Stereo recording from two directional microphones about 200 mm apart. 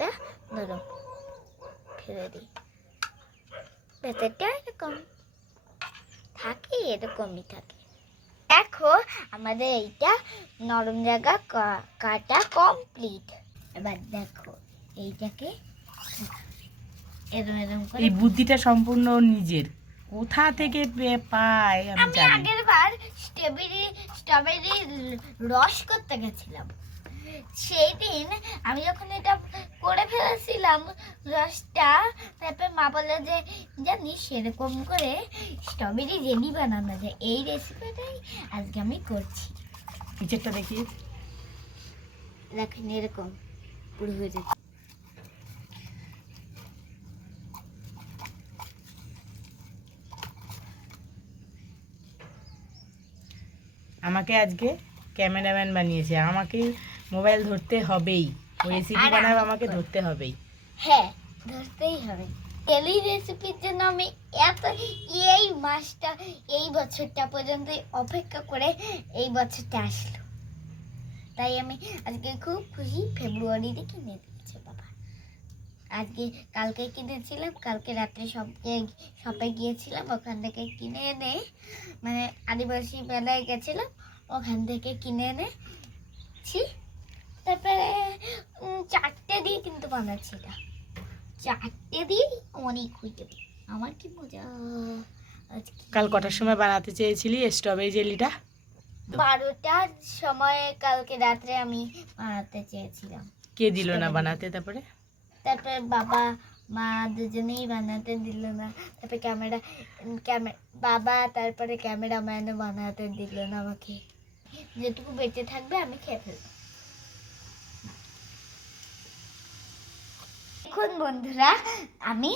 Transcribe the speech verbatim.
একটা ধরো ফেলে দিই, ভেতরটা এরকম থাকে, এরকমই থাকে। দেখো আমাদের এইটা নরম জায়গা কাটা কমপ্লিট। এবার দেখো এইটাকে এরকম এরকম করে, এই বুদ্ধিটা সম্পূর্ণ নিজের, কোথা থেকে পায় আমি জানি। আমি আগের বার স্ট্রবেরি স্ট্রবেরি রস করতে গেছিলাম, সেই দিন আমি যখন এটা করে ফেলেছিলাম রসটা, তারপর মা বলে যে জানিস সেরকম করে স্ট্রবেরি জেলি বানানো যায়। এই রেসিপিটাই আজকে আমি করছি। নিচেরটা দেখি, দেখেন এরকম পুরো হয়ে যাচ্ছে। আমাকে আজকে ক্যামেরাম্যান বানিয়েছে, আমাকে মোবাইল ধরতে হবেই, ওই রেসিপি বানাবো আমাকে ধরতে হবেই। হ্যাঁ ধরতেই হবে। এই রেসিপির জন্য আমি এত এই মাসটা এই বছরটা পর্যন্ত অপেক্ষা করে এই বছরটা আসলো, তাই আমি আজকে খুব খুশি। ফেব্রুয়ারিতে কিনে দিয়েছে বাবা, আজকে কালকে কিনেছিলাম, কালকে রাত্রে শপে শপে গিয়েছিলাম, ওখান থেকে কিনে এনে, মানে আদিবাসী মেলায় গেছিলাম, ওখান থেকে কিনে এনেছি। তারপরে চারটে দিয়ে কিন্তু বানাচ্ছিল, চারটে দিয়ে অনেক হয়ে যাবে। আমার কি মজা। কাল কটার সময় বানাতে চেয়েছিলি স্ট্রবেরি জেলিটা? বারোটার সময় কালকে রাত্রে আমি বানাতে চেয়েছিলাম। কে দিল না বানাতে? তারপরে তারপরে বাবা মা দুজনেই বানাতে দিল না, তারপরে ক্যামেরা ক্যামেরা বাবা তারপরে ক্যামেরাম্যানও বানাতে দিল না আমাকে। যেটুকু বেঁচে থাকবে আমি খেয়ে ফেলবো। এখন বন্ধুরা আমি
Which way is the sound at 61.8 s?
20° left (ahead or behind).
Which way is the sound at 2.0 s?
5° right (ahead or behind).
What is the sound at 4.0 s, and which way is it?
Speech, 5° right (ahead or behind).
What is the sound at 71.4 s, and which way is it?
A child's voice, 20° left (ahead or behind).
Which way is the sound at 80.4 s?
15° left (ahead or behind).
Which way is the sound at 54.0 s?
10° right (ahead or behind).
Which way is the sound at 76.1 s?
15° left (ahead or behind).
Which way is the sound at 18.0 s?
10° right (ahead or behind).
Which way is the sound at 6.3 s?
5° left (ahead or behind).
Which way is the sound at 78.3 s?
20° left (ahead or behind).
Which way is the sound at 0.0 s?
10° right (ahead or behind).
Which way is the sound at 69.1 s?
20° left (ahead or behind).